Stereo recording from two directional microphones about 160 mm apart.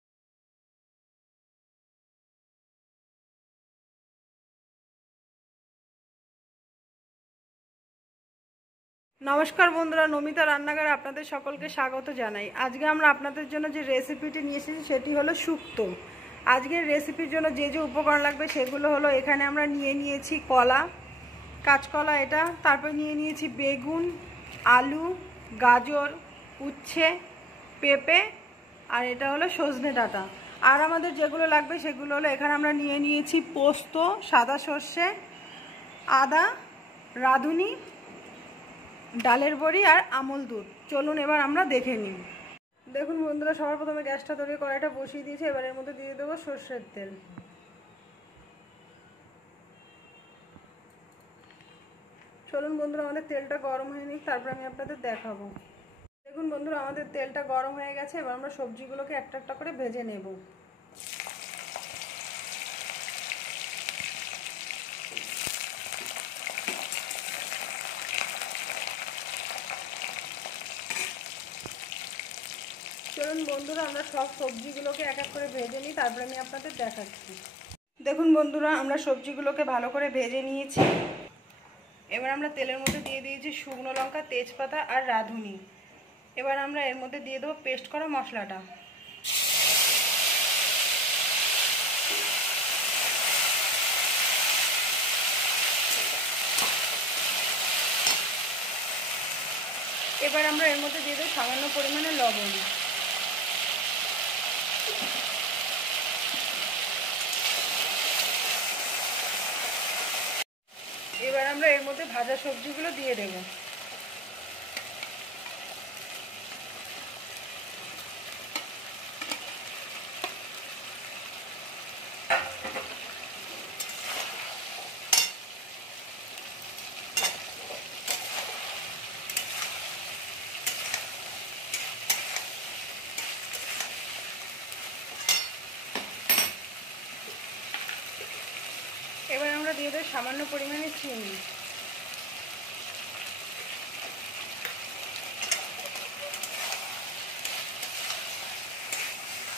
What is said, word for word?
नमस्कार बंधुरा नमिता रान्नाघरे आपनादेर सकलके स्वागत जानाई। आजके आमरा आपनादेर जोन्नो जे रेसिपिटी निये एसेछि सेटी हलो शुक्तो। आजकेर रेसिपिर जोन्नो जे जे उपकरण लागबे सेगुलो हलो एखाने आमरा निये नियेछि कला, काँचकला एटा, तारपर निये नियेछि बेगुन, आलू, गाजर, उচ্ছে, पेঁপে और एटा हलो सजने डाटा। और आमादेर जेगुलो लागबे सेगुलो हलो एखाने आमरा निये नियेछि पोस्त, सादा सर्षे, आदा, राधुनी, डालेर बड़ी और आमल दूध। चलुन एबार आमरा देखे निই। देखुन बंधुरा सबार प्रथमे ग्यासटा धरिয়ে কড়াইটা বসিয়ে দিয়েছি। এবার এর মধ্যে দিয়ে দেব সরষের তেল। চলুন বন্ধুরা আমাদের তেলটা গরম হয়ে নিক, তারপর আমি আপনাদের দেখাবো। দেখুন বন্ধুরা আমাদের তেলটা গরম হয়ে গেছে। এবার আমরা সবজিগুলোকে একটা একটা করে ভেজে নেব। চলুন বন্ধুরা আমরা সব সবজিগুলোকে এক এক করে ভেজে নিই, তারপর আমি আপনাদের দেখাচ্ছি। দেখুন বন্ধুরা আমরা সবজিগুলোকে ভালো করে ভেজে নিয়েছি। এবার আমরা তেলের মধ্যে দিয়ে দিয়েছি শুকনো লঙ্কা, তেজপাতা আর রাঁধুনি। এবার আমরা এর মধ্যে দিয়ে দেবো পেস্ট করা মশলাটা। এবার আমরা এর মধ্যে দিয়ে দেবো সামান্য পরিমাণে লবণ। এবার আমরা এর মধ্যে ভাজা সবজিগুলো দিয়ে দেব। এবার আমরা দিয়ে দেব সামান্য পরিমাণে চিনি।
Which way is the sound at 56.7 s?
15° left (ahead or behind).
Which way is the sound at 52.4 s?
20° left (ahead or behind).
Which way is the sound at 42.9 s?
15° left (ahead or behind).